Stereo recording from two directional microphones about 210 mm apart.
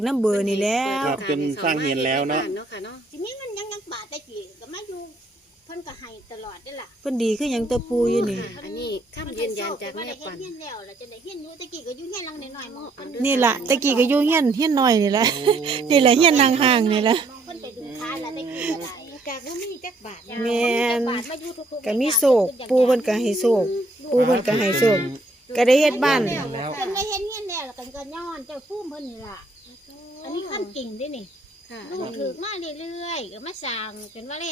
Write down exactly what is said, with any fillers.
น้ำเบอร์นี่แล้วจนสร้างเฮียนแล้วเนาะทีนี้มันยังยังบาดได้กี่ก็มาอยู่เพิ่นก็ให้ตลอดได้ล่ะเพิ่นดีคือยังตัวปูอยู่นี่อันนี้คำยืนยันจากแม่ปันเฮียนแล้วล่ะจะได้เฮียนอยู่ตะกี้ก็อยู่เฮียนหลังน้อยๆมองนี่ล่ะตะกี้ก็อยู่เฮียนเฮียนน้อยนี่แหละนี่แหละเฮียนนางห่างนี่แหละเพิ่นไปดูค้าล่ะตะกี้ก็ได้กะบ่มีจักบาทแม่นก็มีโศกปูเพิ่นก็ให้โศกปูเพิ่นก็ให้โศกก็ได้เฮ็ดบ้านเพิ่นได้เฮ็ดเฮียนแล้วก็ก็ย้อนเจ้าฟูมเพิ่นนี่ล่ะอันนี้ขั้นกิ่งด้วยนี่มันถือมาเรื่อยๆก็มาสร้างจนว่า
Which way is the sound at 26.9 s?
15° right (ahead or behind).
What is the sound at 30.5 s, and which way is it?
Speech, 30° left (ahead or behind).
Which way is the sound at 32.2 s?
30° left (ahead or behind).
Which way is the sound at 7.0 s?
Centre (ahead or behind).